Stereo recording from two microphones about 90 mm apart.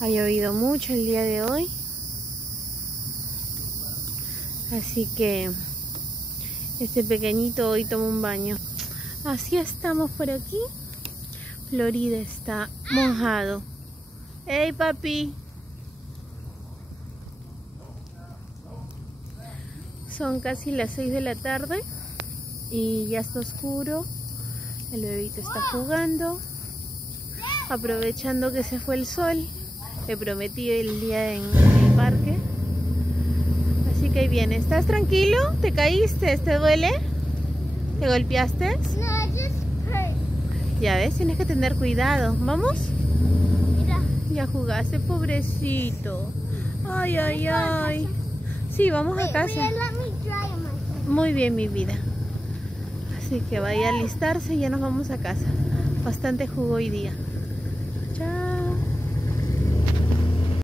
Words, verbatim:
Ha llovido mucho el día de hoy, así que este pequeñito hoy toma un baño. Así estamos por aquí. Florida está mojado. ¡Hey, papi! Son casi las seis de la tarde y ya está oscuro. El bebito está jugando, aprovechando que se fue el sol. Le prometí el día en el parque. Así que ahí viene. ¿Estás tranquilo? ¿Te caíste? ¿Te duele? ¿Te golpeaste? No, just hurt. Ya ves, tienes que tener cuidado. ¿Vamos? Mira. Ya jugaste, pobrecito. Ay, ay, ay. Sí, vamos a casa. Muy bien, mi vida. Así que vaya a alistarse y ya nos vamos a casa. Bastante jugo hoy día. Chao.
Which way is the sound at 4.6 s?
Centre (ahead or behind).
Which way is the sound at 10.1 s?
20° left (ahead or behind).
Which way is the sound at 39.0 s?
35° left (ahead or behind).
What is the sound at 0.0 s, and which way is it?
Speech, centre (ahead or behind).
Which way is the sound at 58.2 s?
10° left (ahead or behind).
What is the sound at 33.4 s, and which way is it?
Vehicle, centre (ahead or behind).